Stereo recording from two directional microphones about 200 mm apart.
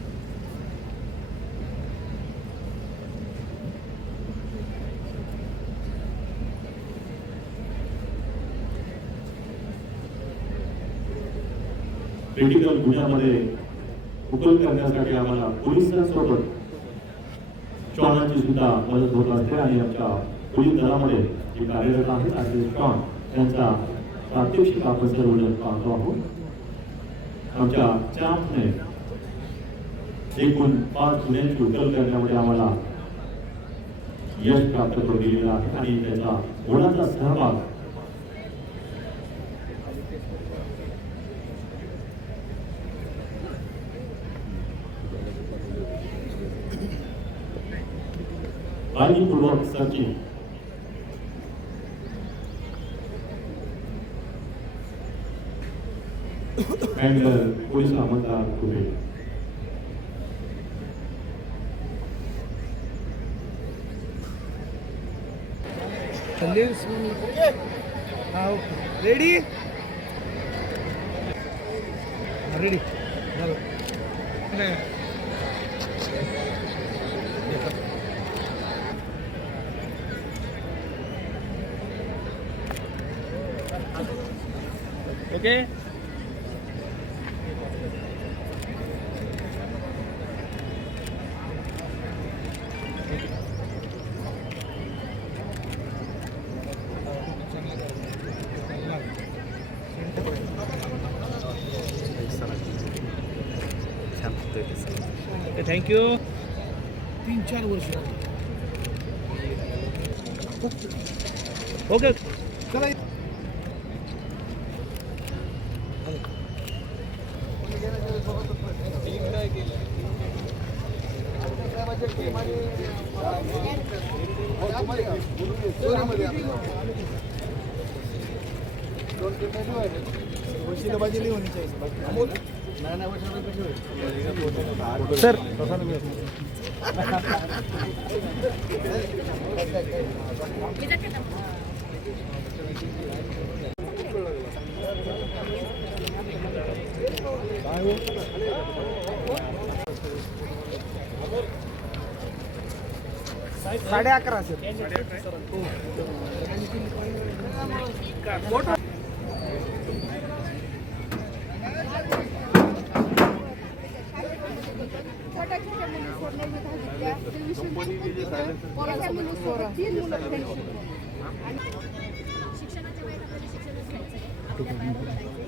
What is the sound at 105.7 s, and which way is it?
Speech, 60° right (ahead or behind).